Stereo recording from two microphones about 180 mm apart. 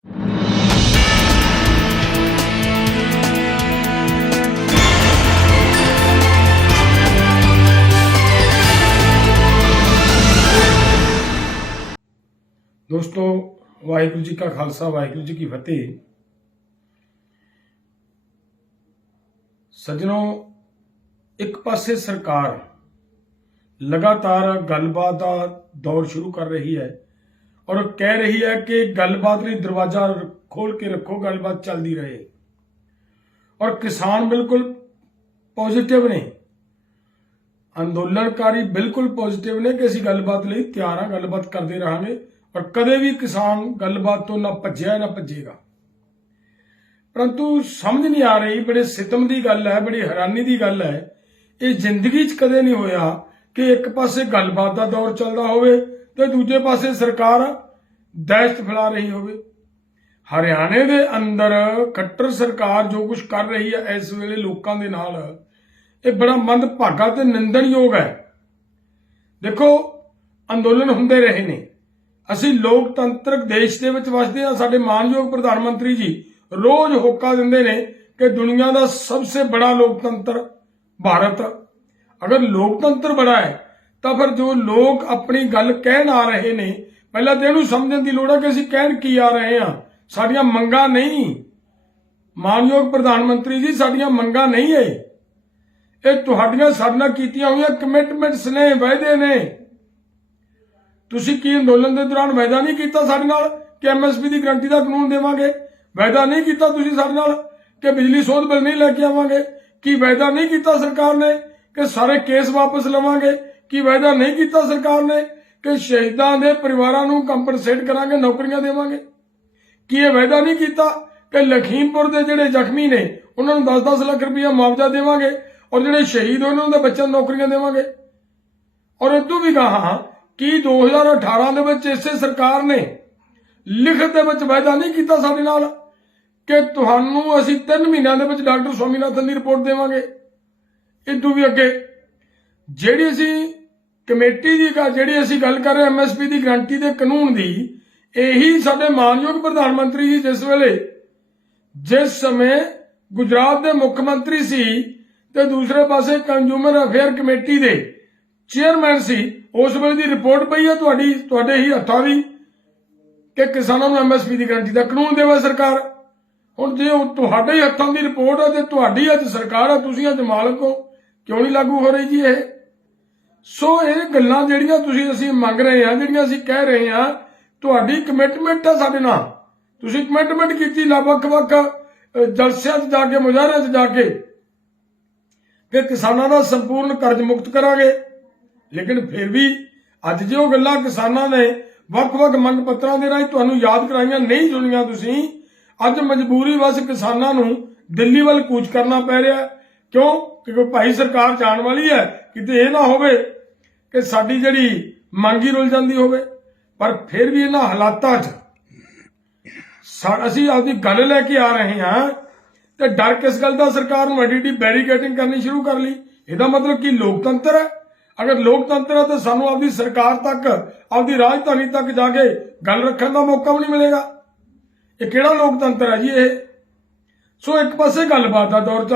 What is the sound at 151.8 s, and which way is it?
A man's voice, centre (ahead or behind).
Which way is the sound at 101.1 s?
Centre (ahead or behind).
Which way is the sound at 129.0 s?
Centre (ahead or behind).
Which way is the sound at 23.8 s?
Centre (ahead or behind).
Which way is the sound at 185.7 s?
Centre (ahead or behind).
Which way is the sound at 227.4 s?
Centre (ahead or behind).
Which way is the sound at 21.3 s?
Centre (ahead or behind).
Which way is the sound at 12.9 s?
Centre (ahead or behind).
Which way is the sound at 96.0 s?
Centre (ahead or behind).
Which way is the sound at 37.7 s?
Centre (ahead or behind).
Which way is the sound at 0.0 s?
Centre (ahead or behind).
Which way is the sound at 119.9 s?
Centre (ahead or behind).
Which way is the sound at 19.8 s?
Centre (ahead or behind).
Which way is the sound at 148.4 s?
Centre (ahead or behind).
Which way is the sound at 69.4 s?
Centre (ahead or behind).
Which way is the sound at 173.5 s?
Centre (ahead or behind).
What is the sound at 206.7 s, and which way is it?
A man's voice, centre (ahead or behind).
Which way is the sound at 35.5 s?
Centre (ahead or behind).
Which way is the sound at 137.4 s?
Centre (ahead or behind).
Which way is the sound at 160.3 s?
Centre (ahead or behind).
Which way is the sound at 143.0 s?
Centre (ahead or behind).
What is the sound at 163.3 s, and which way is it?
A man's voice, centre (ahead or behind).